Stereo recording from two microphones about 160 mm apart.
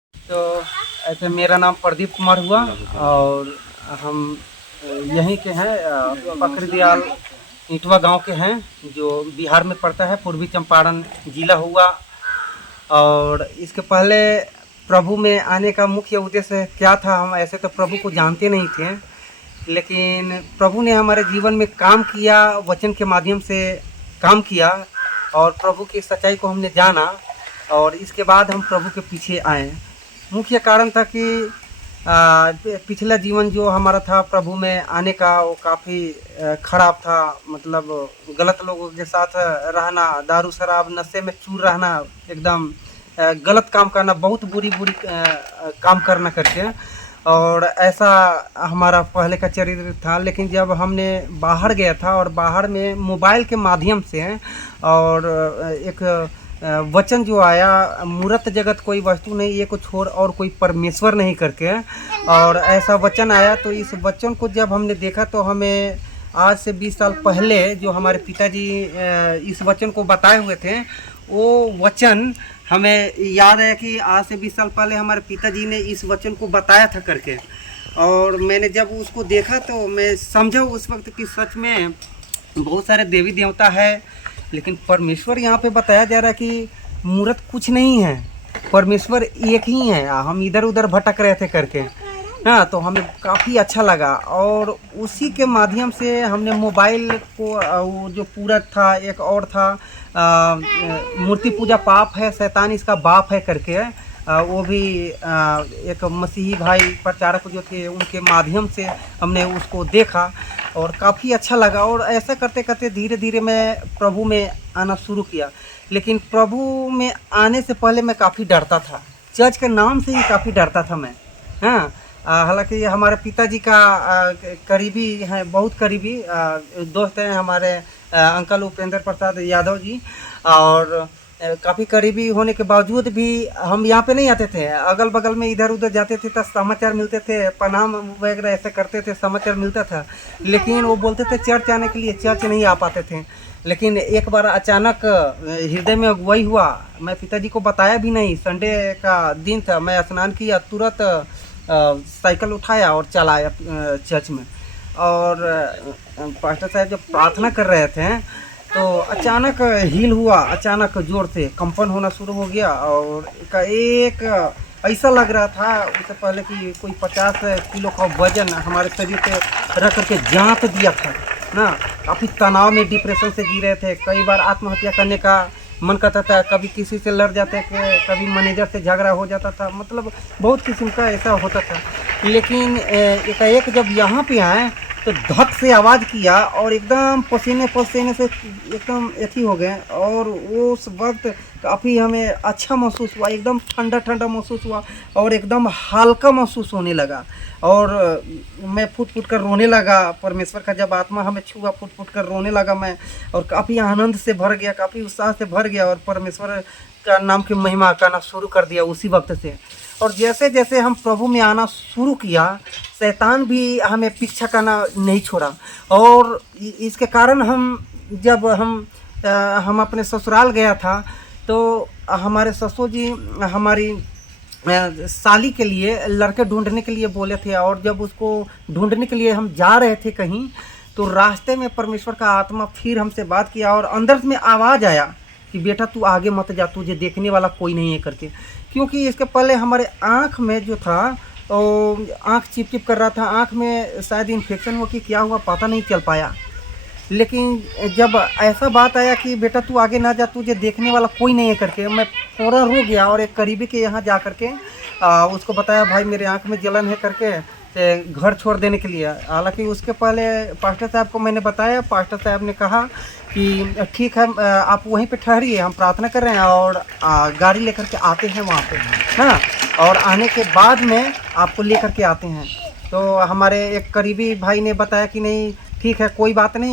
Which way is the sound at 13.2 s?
25° left (ahead or behind).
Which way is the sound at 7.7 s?
40° left (ahead or behind).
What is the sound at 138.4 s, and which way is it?
Speech, 15° left (ahead or behind).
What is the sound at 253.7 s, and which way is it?
A man's voice, 10° left (ahead or behind).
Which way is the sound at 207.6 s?
10° left (ahead or behind).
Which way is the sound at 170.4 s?
15° left (ahead or behind).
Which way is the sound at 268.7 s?
25° left (ahead or behind).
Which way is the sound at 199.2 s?
10° left (ahead or behind).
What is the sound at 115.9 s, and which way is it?
Speech, 15° left (ahead or behind).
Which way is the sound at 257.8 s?
10° left (ahead or behind).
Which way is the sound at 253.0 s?
25° left (ahead or behind).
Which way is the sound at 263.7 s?
20° left (ahead or behind).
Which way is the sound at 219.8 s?
5° left (ahead or behind).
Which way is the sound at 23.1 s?
15° left (ahead or behind).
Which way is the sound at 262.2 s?
20° left (ahead or behind).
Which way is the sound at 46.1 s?
20° left (ahead or behind).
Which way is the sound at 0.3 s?
25° left (ahead or behind).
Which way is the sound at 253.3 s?
10° left (ahead or behind).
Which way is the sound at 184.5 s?
15° left (ahead or behind).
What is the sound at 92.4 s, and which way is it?
Speech, 20° left (ahead or behind).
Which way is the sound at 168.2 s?
20° left (ahead or behind).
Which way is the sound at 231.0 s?
10° left (ahead or behind).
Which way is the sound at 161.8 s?
10° left (ahead or behind).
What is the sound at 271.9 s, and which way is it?
A man's voice, 20° left (ahead or behind).